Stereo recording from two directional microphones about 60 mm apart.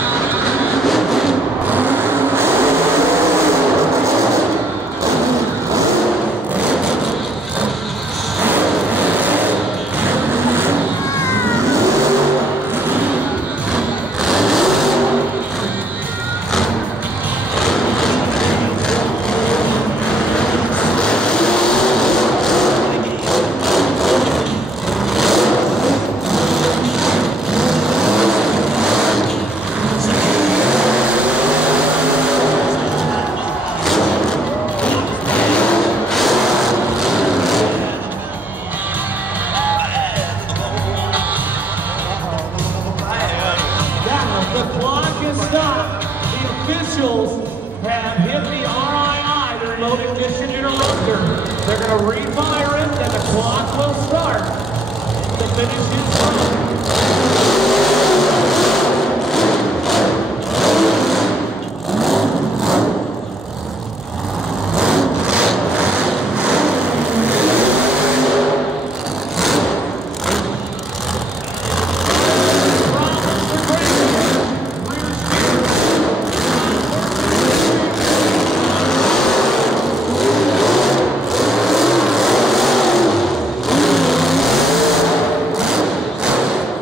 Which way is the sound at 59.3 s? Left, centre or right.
Centre.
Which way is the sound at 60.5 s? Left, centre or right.
Centre.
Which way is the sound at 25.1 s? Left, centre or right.
Centre.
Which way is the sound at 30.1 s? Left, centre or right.
Centre.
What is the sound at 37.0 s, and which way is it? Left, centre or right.
Vehicle, centre.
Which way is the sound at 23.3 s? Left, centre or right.
Centre.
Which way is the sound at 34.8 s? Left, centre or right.
Centre.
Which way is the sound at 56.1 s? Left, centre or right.
Centre.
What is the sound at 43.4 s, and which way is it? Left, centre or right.
Music, right.